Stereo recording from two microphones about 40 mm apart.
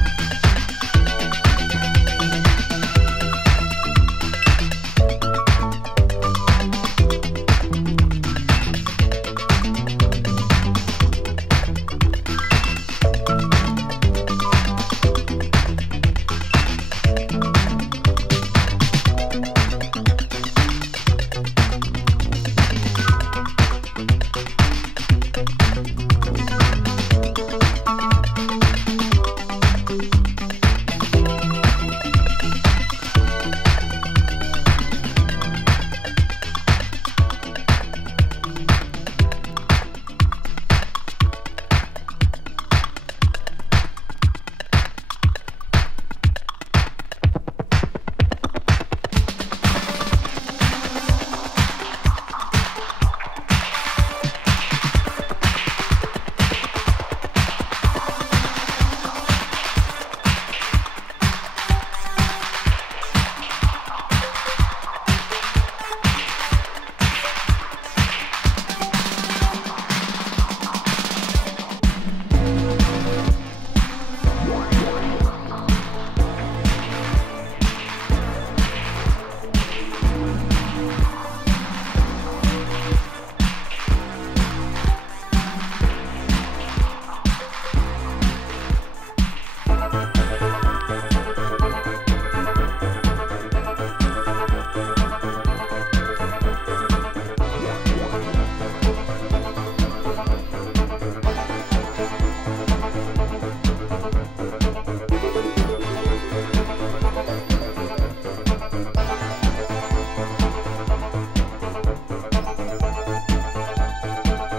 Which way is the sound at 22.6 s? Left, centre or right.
Centre.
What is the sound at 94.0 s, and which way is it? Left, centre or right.
Music, left.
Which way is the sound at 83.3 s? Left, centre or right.
Left.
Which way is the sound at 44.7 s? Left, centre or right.
Left.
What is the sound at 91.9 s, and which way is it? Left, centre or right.
Music, left.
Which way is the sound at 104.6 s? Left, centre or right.
Centre.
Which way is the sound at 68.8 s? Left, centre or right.
Centre.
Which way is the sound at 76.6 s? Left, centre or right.
Centre.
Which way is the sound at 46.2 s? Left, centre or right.
Left.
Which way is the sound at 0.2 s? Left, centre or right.
Centre.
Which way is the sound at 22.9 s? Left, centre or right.
Centre.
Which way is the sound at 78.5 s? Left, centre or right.
Left.